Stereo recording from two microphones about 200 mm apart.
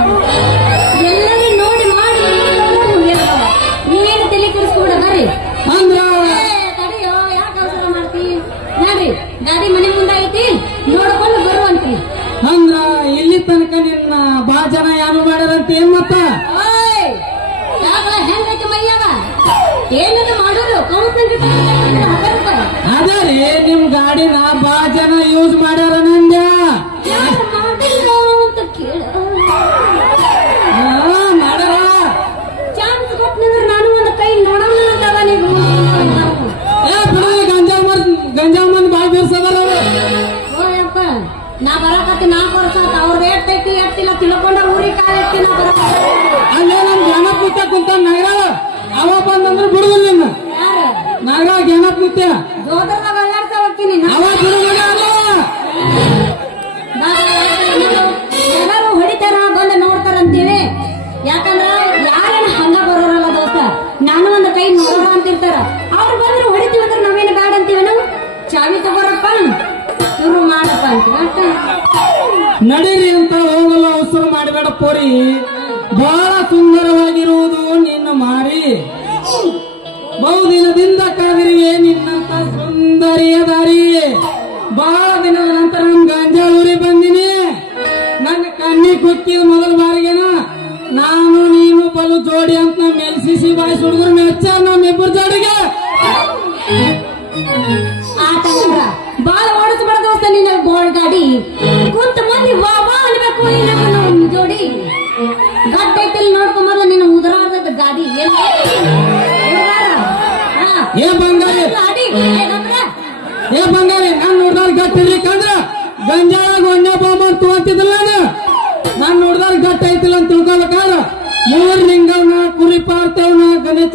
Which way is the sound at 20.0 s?
50° left (ahead or behind).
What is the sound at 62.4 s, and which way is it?
Music, 55° left (ahead or behind).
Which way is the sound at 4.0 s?
50° left (ahead or behind).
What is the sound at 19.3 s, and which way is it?
Music, 30° left (ahead or behind).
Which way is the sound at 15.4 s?
55° left (ahead or behind).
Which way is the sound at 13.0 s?
50° left (ahead or behind).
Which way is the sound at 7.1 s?
50° left (ahead or behind).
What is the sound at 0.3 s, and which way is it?
Music, 25° right (ahead or behind).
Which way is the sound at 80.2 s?
55° left (ahead or behind).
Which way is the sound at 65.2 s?
50° left (ahead or behind).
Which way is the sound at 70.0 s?
55° left (ahead or behind).